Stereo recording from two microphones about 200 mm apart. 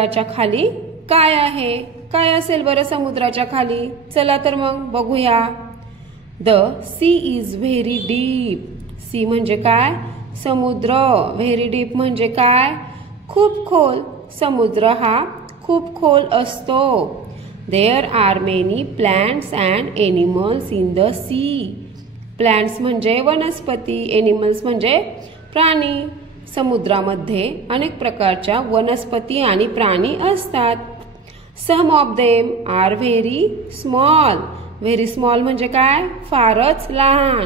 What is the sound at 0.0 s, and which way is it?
A woman's voice, 30° right (ahead or behind).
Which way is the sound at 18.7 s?
30° right (ahead or behind).